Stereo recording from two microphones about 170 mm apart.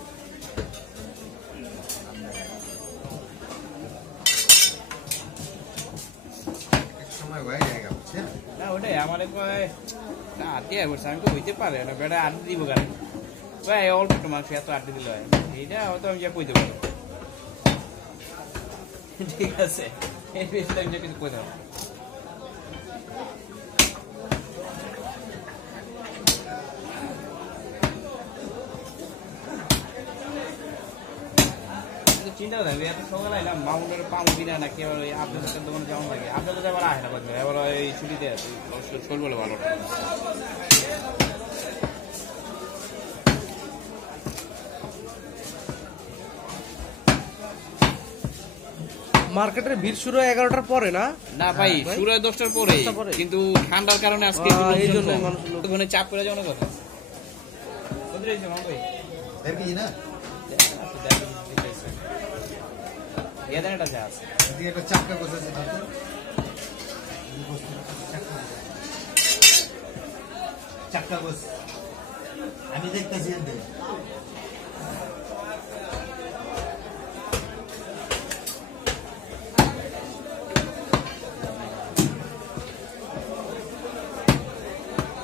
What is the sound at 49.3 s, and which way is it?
A man's voice, centre (ahead or behind).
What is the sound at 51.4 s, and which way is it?
Speech, 70° left (ahead or behind).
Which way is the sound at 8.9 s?
70° left (ahead or behind).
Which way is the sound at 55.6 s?
55° left (ahead or behind).